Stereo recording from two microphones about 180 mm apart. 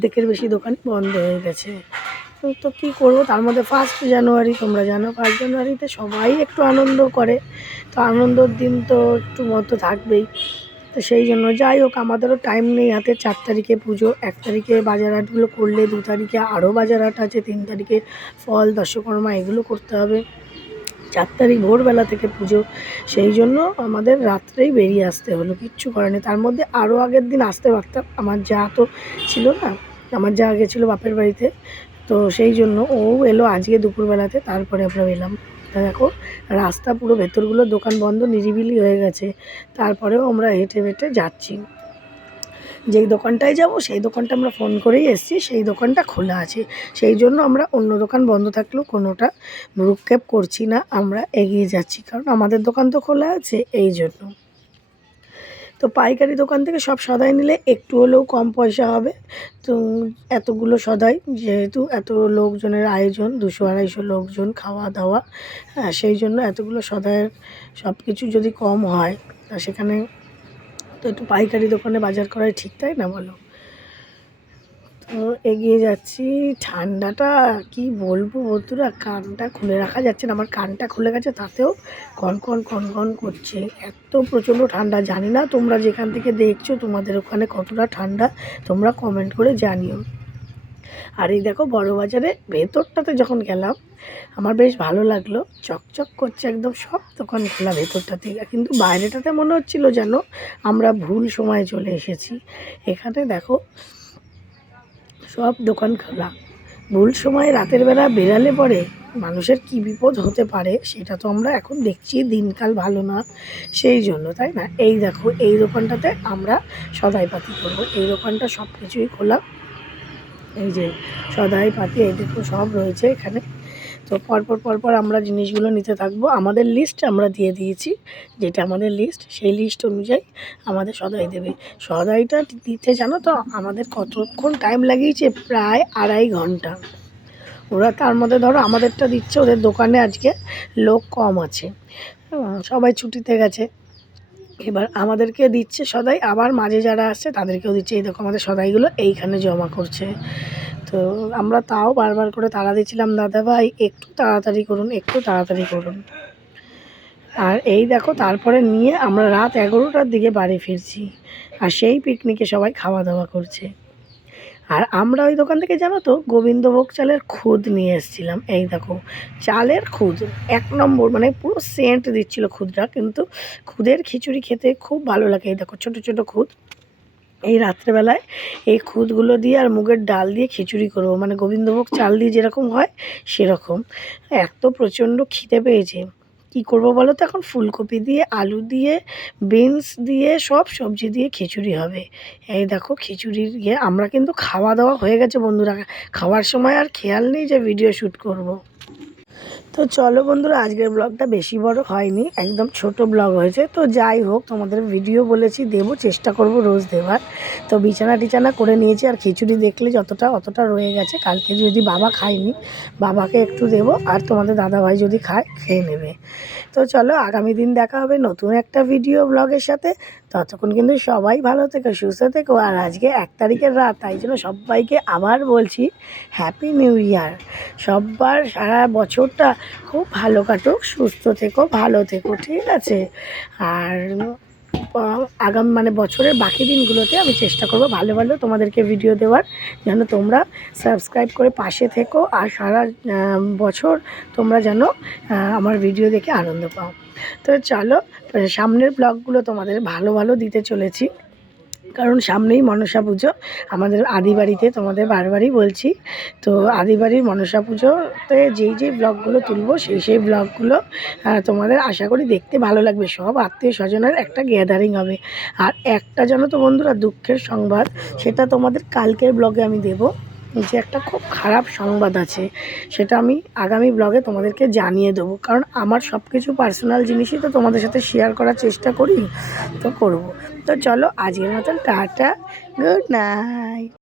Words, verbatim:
অর্ধেকের বেশি দোকান বন্ধ হয়ে গেছে। তো কী করবো, তার মধ্যে ফার্স্ট জানুয়ারি, তোমরা জানো ফার্স্ট জানুয়ারিতে সবাই একটু আনন্দ করে, তো আনন্দর দিন তো একটু মতো থাকবেই। তো সেই জন্য যাই হোক, আমাদেরও টাইম নেই হাতে। চার তারিখে পুজো, এক তারিখে বাজার হাটগুলো করলে দু তারিখে আরও বাজার হাট আছে, তিন তারিখে ফল দশকর্মা এগুলো করতে হবে, চার তারিখ ভোরবেলা থেকে পুজো। সেই জন্য আমাদের রাত্রেই বেরিয়ে আসতে হলো, কিচ্ছু করেনি। তার মধ্যে আরও আগের দিন আসতে পারতাম, আমার যা তো ছিল না, আমার যা গেছিলো বাপের বাড়িতে, তো সেই জন্য ও এলো আজকে দুপুরবেলাতে, তারপরে আমরা এলাম। তা দেখো রাস্তা পুরো ভেতরগুলো দোকান বন্ধ, নিরিবিলি হয়ে গেছে। তারপরেও আমরা হেঁটে হেঁটে যাচ্ছি, যেই দোকানটায় যাব সেই দোকানটা আমরা ফোন করেই এসেছি, সেই দোকানটা খোলা আছে। সেই জন্য আমরা অন্য দোকান বন্ধ থাকলেও কোনোটা ভ্রুক্ষেপ করছি না, আমরা এগিয়ে যাচ্ছি, কারণ আমাদের দোকান তো খোলা আছে এই জন্য। তো পাইকারি দোকান থেকে সব সদাই নিলে একটু হলেও কম পয়সা হবে। তো এতগুলো সদাই, যেহেতু এত লোকজনের আয়োজন, দুশো আড়াইশো লোকজন খাওয়া দাওয়া, হ্যাঁ সেই জন্য এতগুলো সদাইয়ের সব কিছু যদি কম হয়, তা সেখানে তো একটু পাইকারি দোকানে বাজার করাই ঠিক, তাই না বলো? তো এগিয়ে যাচ্ছি। ঠান্ডাটা কি বলবো বন্ধুরা, কানটা খুলে রাখা যাচ্ছে না, আমার কানটা খুলে গেছে, তাতেও কনকন কনকন করছে, এত প্রচণ্ড ঠান্ডা। জানি না তোমরা যেখান থেকে দেখছো তোমাদের ওখানে কতটা ঠান্ডা, তোমরা কমেন্ট করে জানিও। আর এই দেখো বড় বাজারে ভেতরটাতে যখন গেলাম আমার বেশ ভালো লাগলো, চকচক করছে একদম, সব দোকান খোলা ভেতরটাতে, কিন্তু বাইরেটাতে মনে হচ্ছিল যেন আমরা ভুল সময় চলে এসেছি। এখানে দেখো সব দোকান খোলা, ভুল সময় রাতের বেলা বেরালে পরে মানুষের কি বিপদ হতে পারে সেটা তো আমরা এখন দেখছি, দিনকাল ভালো না সেই জন্য, তাই না? এই দেখো এই দোকানটাতে আমরা সদাইপাতি করবো, এই দোকানটা সব কিছুই খোলা, এই যে সদাইপাতি এই দেখো সব রয়েছে এখানে। তো পরপর পরপর আমরা জিনিসগুলো নিতে থাকবো। আমাদের লিস্ট আমরা দিয়ে দিয়েছি, যেটা আমাদের লিস্ট সেই লিস্ট অনুযায়ী আমাদের সদাই দেবে। সদাইটা দিতে জানো তো আমাদের কতক্ষণ টাইম লাগিয়েছে, প্রায় আড়াই ঘন্টা। ওরা তার মধ্যে ধরো আমাদেরটা দিচ্ছে, ওদের দোকানে আজকে লোক কম আছে, সবাই ছুটিতে গেছে, এবার আমাদেরকে দিচ্ছে সদাই, আবার মাঝে যারা আসছে তাদেরকেও দিচ্ছে। এই দেখো আমাদের সদাইগুলো এইখানে জমা করছে। তো আমরা তাও বারবার করে তাড়া দিচ্ছিলাম, দাদা ভাই একটু তাড়াতাড়ি করুন, একটু তাড়াতাড়ি করুন। আর এই দেখো তারপরে নিয়ে আমরা রাত এগারোটার দিকে বাড়ি ফিরছি, আর সেই পিকনিকে সবাই খাওয়া দাওয়া করছে। আর আমরা ওই দোকান থেকে জানো তো গোবিন্দভোগ চালের খুদ নিয়ে এসেছিলাম। এই দেখো চালের খুদ এক নম্বর, মানে পুরো সেন্ট দিচ্ছিলো খুদটা, কিন্তু খুদের খিচুড়ি খেতে খুব ভালো লাগে। এই দেখো ছোটো ছোটো খুদ, এই রাত্রেবেলায় এই খুদগুলো দিয়ে আর মুগের ডাল দিয়ে খিচুড়ি করবো, মানে গোবিন্দভোগ চাল দিয়ে যেরকম হয় সেরকম। এত প্রচণ্ড খিদে পেয়েছে, কী করবো বলো তো, এখন ফুলকপি দিয়ে আলু দিয়ে বিনস দিয়ে সব সবজি দিয়ে খিচুড়ি হবে। এই দেখো খিচুড়ির ইয়ে, আমরা কিন্তু খাওয়া দাওয়া হয়ে গেছে বন্ধুরা, খাওয়ার সময় আর খেয়াল নেই যে ভিডিও শ্যুট করব। তো চলো বন্ধুরা, আজকের ব্লগটা বেশি বড় হয়নি, একদম ছোট ব্লগ হয়েছে। তো যাই হোক, তোমাদের ভিডিও বলেছি দেবো, চেষ্টা করব রোজ দেওয়ার। তো বিছানা টিছানা করে নিয়েছি, আর খিচুড়ি দেখলে যতটা অতটা রয়ে গেছে, কালকে যদি বাবা খায়নি বাবাকে একটু দেবো, আর তোমাদের দাদাভাই যদি খায় খেয়ে নেবে। তো চলো আগামী দিন দেখা হবে নতুন একটা ভিডিও ব্লগের সাথে। ততক্ষণ কিন্তু সবাই ভালো থেকো, সুস্থ থেকো। আর আজকে এক তারিখের রাত, তাই জন্য সবাইকে আবার বলছি হ্যাপি নিউ ইয়ার। সবার সারা বছরটা খুব ভালো কাটুক, সুস্থ থেকো, ভালো থেকো, ঠিক আছে? আর আগামী মানে বছরের বাকি দিনগুলোতে আমি চেষ্টা করব ভালো ভালো তোমাদেরকে ভিডিও দেওয়ার, যেন তোমরা সাবস্ক্রাইব করে পাশে থেকো, আর সারা বছর তোমরা যেন আমার ভিডিও দেখে আনন্দ পাও। তো চলো সামনের ব্লগগুলো তোমাদের ভালো ভালো দিতে চলেছি, কারণ সামনেই মনসা পুজো আমাদের আদিবাড়িতে, তোমাদের বারবারই বলছি। তো আদিবাড়ির মনসা পুজোতে যেই যেই ব্লগগুলো তুলবো সেই সেই ব্লগগুলো তোমাদের আশা করি দেখতে ভালো লাগবে। সব আত্মীয় স্বজনের একটা গ্যাদারিং হবে। আর একটা জানো তো বন্ধুরা দুঃখের সংবাদ, সেটা তোমাদের কালকের ব্লগে আমি দেব, যে একটা খুব খারাপ সংবাদ আছে, সেটা আমি আগামী ব্লগে তোমাদেরকে জানিয়ে দেবো। কারণ আমার সব কিছু পার্সোনাল জিনিসই তো তোমাদের সাথে শেয়ার করার চেষ্টা করি, তো করব। তো চলো আজকের মতন টাটা, গুড নাইট।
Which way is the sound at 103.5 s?
35° left (ahead or behind).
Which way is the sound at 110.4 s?
40° left (ahead or behind).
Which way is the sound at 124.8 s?
10° right (ahead or behind).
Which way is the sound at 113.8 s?
15° left (ahead or behind).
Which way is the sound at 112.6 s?
40° left (ahead or behind).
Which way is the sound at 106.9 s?
15° left (ahead or behind).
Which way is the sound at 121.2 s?
35° left (ahead or behind).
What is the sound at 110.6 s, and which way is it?
Speech, 15° left (ahead or behind).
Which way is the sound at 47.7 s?
45° left (ahead or behind).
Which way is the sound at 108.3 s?
45° left (ahead or behind).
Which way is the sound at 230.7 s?
10° left (ahead or behind).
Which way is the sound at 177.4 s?
10° right (ahead or behind).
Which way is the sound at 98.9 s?
55° left (ahead or behind).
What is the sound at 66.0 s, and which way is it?
Speech, 35° left (ahead or behind).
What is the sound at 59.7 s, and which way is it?
Speech, 25° left (ahead or behind).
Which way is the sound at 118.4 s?
15° left (ahead or behind).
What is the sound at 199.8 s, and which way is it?
A woman's voice, 20° right (ahead or behind).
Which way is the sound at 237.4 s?
10° right (ahead or behind).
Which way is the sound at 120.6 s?
10° left (ahead or behind).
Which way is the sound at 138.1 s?
15° left (ahead or behind).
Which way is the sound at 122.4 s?
20° left (ahead or behind).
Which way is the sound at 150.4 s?
Centre (ahead or behind).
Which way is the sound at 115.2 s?
40° left (ahead or behind).